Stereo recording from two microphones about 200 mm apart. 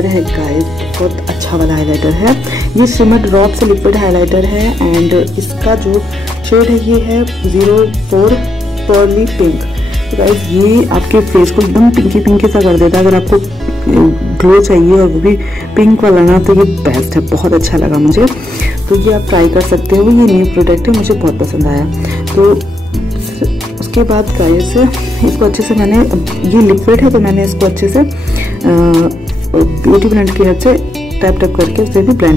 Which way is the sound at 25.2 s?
Centre (ahead or behind).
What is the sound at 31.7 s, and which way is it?
Speech, 15° right (ahead or behind).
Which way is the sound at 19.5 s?
Centre (ahead or behind).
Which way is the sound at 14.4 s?
Centre (ahead or behind).